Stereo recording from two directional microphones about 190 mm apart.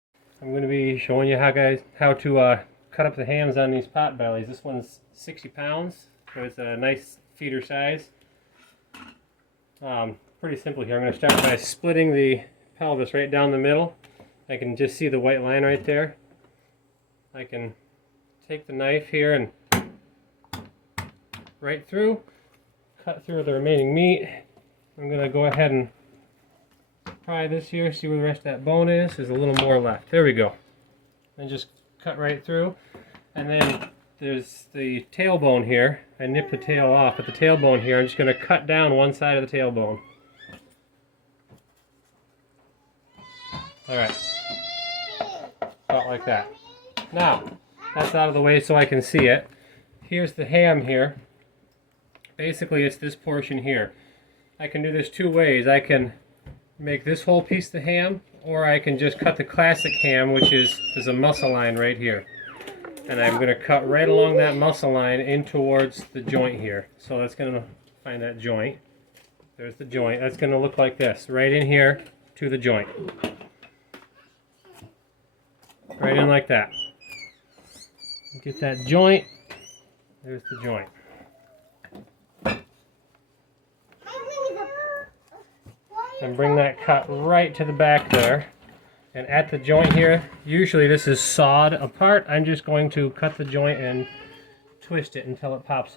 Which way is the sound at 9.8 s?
50° left (ahead or behind).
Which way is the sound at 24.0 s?
50° left (ahead or behind).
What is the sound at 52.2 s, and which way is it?
Speech, 70° left (ahead or behind).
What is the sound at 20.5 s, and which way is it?
Computer keyboard, 5° left (ahead or behind).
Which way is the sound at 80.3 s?
60° left (ahead or behind).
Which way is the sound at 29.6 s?
90° left.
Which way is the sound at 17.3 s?
55° left (ahead or behind).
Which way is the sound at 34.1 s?
55° left (ahead or behind).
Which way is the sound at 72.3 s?
65° left (ahead or behind).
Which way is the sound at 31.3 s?
70° left (ahead or behind).